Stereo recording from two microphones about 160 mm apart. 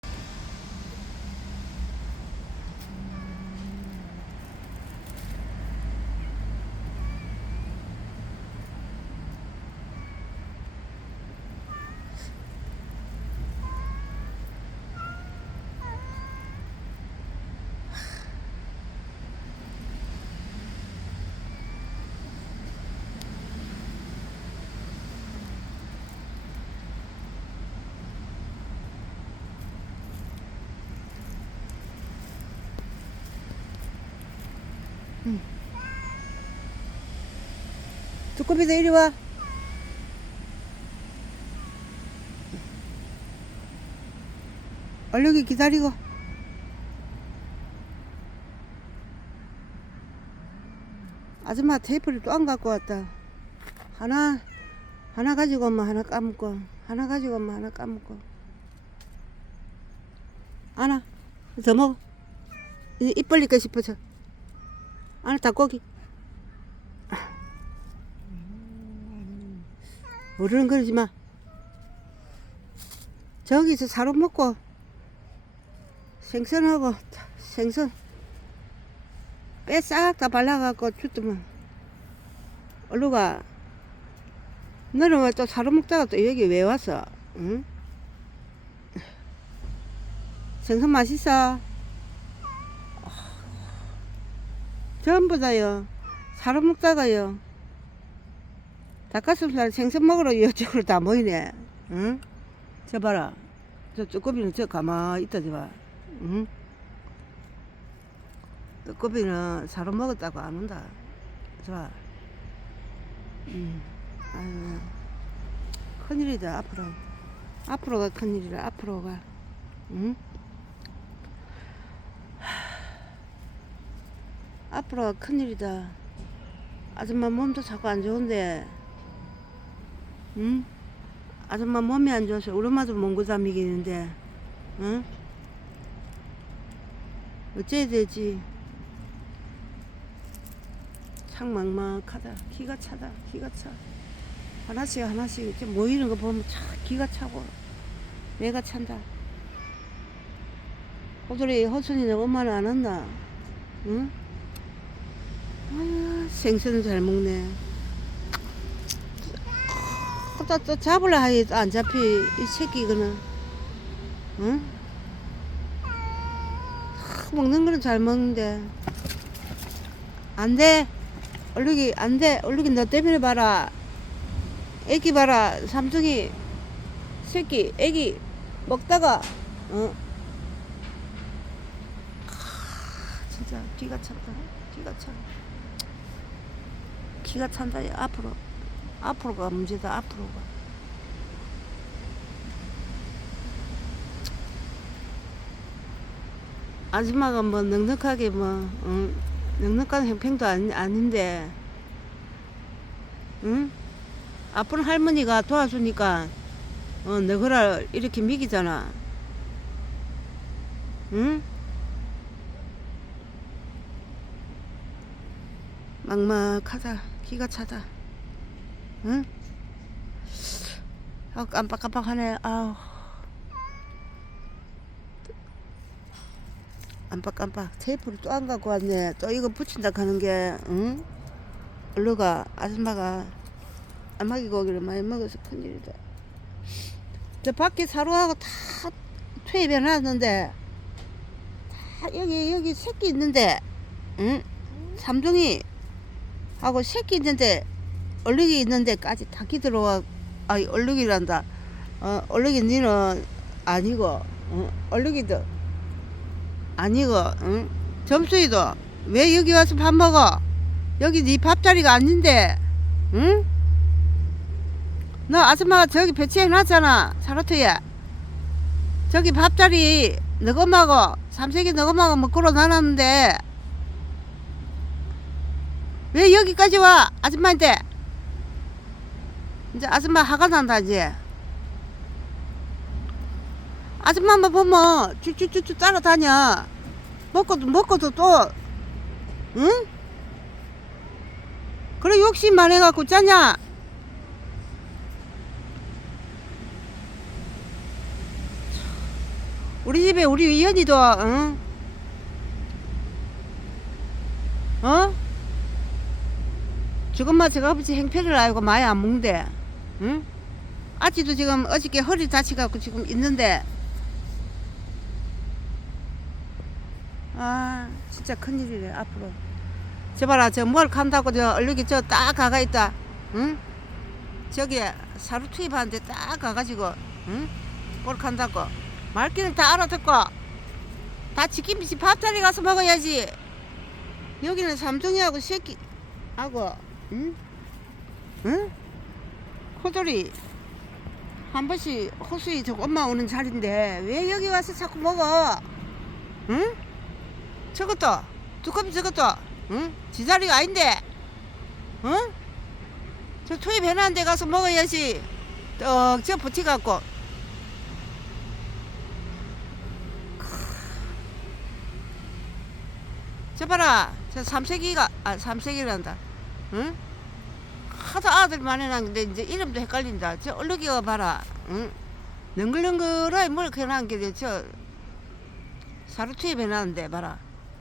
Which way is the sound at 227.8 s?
25° right (ahead or behind).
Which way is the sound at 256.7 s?
5° left (ahead or behind).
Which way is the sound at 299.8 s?
10° right (ahead or behind).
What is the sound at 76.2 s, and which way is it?
Speech, 20° right (ahead or behind).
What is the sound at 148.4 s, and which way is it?
Speech, 10° right (ahead or behind).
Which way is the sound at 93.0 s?
10° right (ahead or behind).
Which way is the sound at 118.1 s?
10° right (ahead or behind).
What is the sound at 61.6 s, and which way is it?
A woman's voice, 45° right (ahead or behind).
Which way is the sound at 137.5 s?
5° right (ahead or behind).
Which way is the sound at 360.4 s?
15° right (ahead or behind).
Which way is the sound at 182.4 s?
Centre (ahead or behind).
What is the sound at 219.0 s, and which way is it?
Speech, 5° right (ahead or behind).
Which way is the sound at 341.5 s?
5° left (ahead or behind).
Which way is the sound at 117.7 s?
10° right (ahead or behind).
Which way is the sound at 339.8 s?
10° right (ahead or behind).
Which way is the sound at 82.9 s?
10° right (ahead or behind).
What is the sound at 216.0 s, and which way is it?
A woman's voice, 5° right (ahead or behind).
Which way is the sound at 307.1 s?
5° right (ahead or behind).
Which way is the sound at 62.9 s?
35° right (ahead or behind).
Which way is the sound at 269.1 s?
10° right (ahead or behind).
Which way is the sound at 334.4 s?
Centre (ahead or behind).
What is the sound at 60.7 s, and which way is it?
Speech, 35° right (ahead or behind).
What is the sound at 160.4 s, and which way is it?
Speech, centre (ahead or behind).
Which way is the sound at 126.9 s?
Centre (ahead or behind).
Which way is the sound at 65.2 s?
35° right (ahead or behind).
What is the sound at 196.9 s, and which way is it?
Speech, centre (ahead or behind).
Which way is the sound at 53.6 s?
25° right (ahead or behind).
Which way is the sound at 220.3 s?
Centre (ahead or behind).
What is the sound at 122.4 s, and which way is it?
Gasp, 10° right (ahead or behind).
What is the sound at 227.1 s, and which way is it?
Speech, 10° right (ahead or behind).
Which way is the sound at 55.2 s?
25° right (ahead or behind).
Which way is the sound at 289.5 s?
25° right (ahead or behind).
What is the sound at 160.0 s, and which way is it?
Cat, 20° right (ahead or behind).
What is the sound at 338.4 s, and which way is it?
Speech, 15° right (ahead or behind).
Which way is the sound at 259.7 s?
5° right (ahead or behind).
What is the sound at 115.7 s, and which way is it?
Speech, 10° right (ahead or behind).